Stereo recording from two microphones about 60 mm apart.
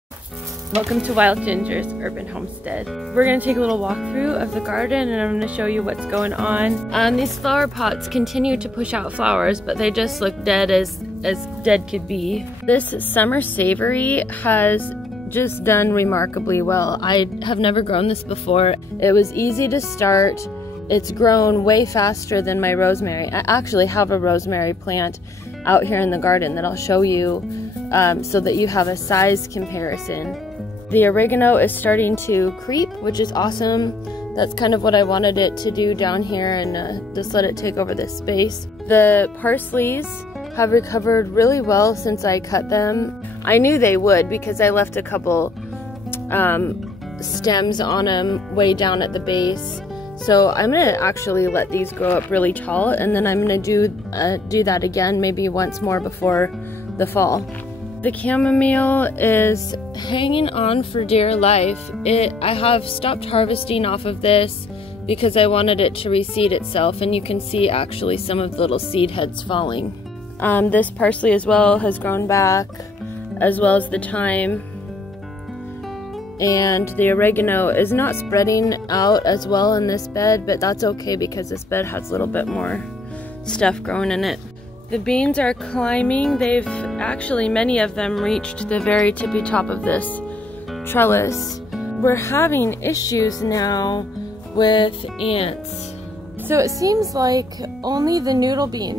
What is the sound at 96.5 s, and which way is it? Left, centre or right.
A woman's voice, right.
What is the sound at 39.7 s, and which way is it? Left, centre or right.
Speech, left.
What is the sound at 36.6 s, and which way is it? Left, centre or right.
Speech, left.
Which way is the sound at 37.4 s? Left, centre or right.
Left.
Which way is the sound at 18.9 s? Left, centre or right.
Left.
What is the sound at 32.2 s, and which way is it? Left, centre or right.
A woman's voice, left.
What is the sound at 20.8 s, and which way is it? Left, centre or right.
A woman's voice, left.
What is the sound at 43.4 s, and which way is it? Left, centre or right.
Speech, left.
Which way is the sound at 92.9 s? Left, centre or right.
Left.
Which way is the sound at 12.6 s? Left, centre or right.
Left.